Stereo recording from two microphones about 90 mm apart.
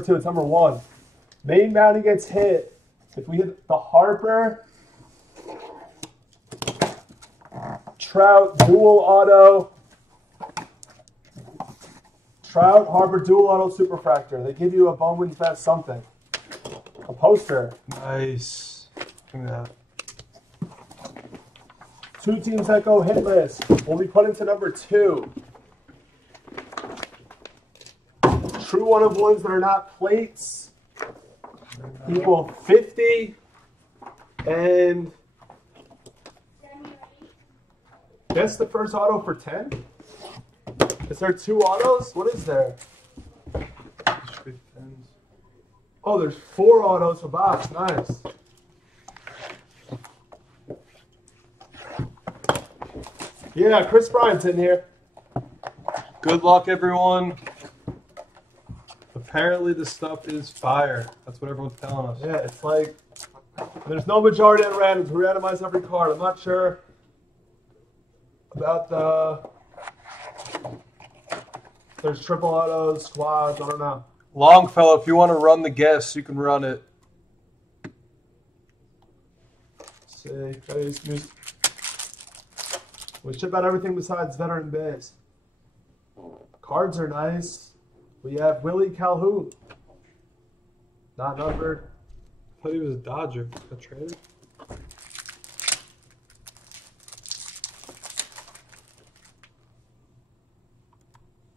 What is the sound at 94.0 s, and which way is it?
Speech, 35° right (ahead or behind).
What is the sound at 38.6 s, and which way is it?
Speech, 15° right (ahead or behind).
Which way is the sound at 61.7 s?
30° right (ahead or behind).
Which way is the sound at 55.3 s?
20° right (ahead or behind).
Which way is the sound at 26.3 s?
30° left (ahead or behind).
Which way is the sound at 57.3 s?
25° right (ahead or behind).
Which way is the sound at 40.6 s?
20° right (ahead or behind).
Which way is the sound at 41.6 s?
25° right (ahead or behind).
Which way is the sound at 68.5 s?
10° right (ahead or behind).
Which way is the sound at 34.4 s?
5° right (ahead or behind).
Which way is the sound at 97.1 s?
20° right (ahead or behind).